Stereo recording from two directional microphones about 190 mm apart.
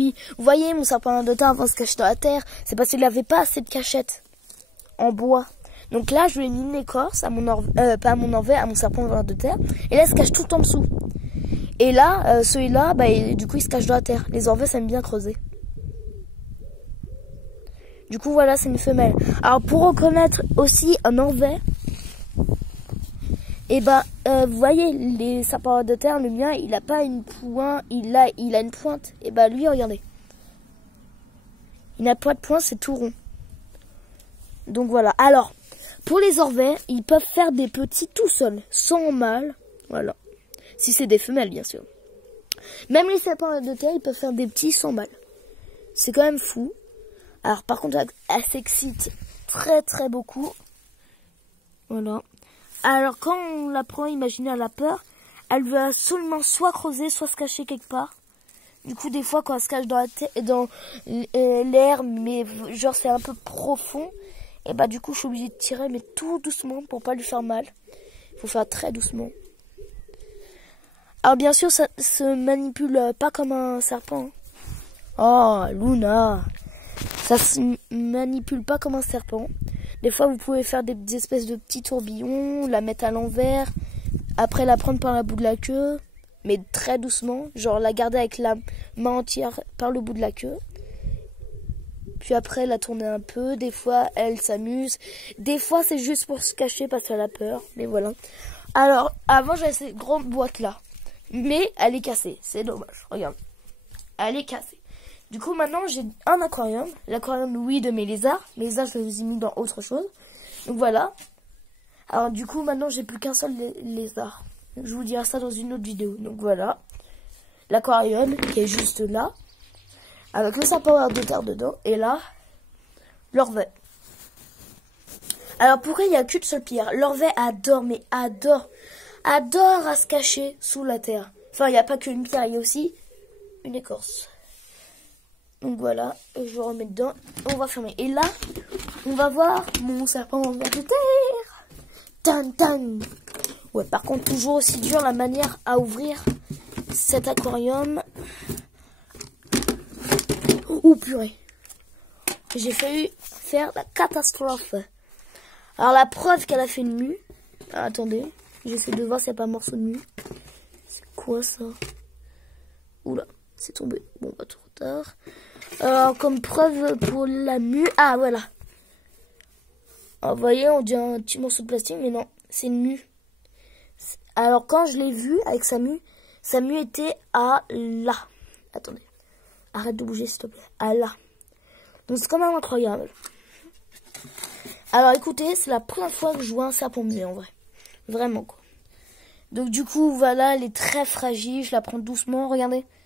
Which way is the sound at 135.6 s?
Centre (ahead or behind).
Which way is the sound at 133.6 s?
10° left (ahead or behind).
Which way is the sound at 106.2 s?
15° right (ahead or behind).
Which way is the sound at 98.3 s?
5° right (ahead or behind).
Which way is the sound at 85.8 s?
Centre (ahead or behind).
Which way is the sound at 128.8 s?
Centre (ahead or behind).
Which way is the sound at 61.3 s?
10° left (ahead or behind).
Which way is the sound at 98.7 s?
15° right (ahead or behind).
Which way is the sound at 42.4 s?
5° left (ahead or behind).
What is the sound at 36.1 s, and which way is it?
A woman's voice, centre (ahead or behind).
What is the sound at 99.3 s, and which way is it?
Speech, 5° left (ahead or behind).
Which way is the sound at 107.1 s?
Centre (ahead or behind).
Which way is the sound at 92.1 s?
Centre (ahead or behind).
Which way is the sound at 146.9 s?
Centre (ahead or behind).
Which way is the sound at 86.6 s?
Centre (ahead or behind).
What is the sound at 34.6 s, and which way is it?
Speech, 10° left (ahead or behind).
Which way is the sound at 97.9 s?
15° right (ahead or behind).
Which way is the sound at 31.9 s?
5° left (ahead or behind).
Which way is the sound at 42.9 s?
5° left (ahead or behind).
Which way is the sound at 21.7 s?
55° left (ahead or behind).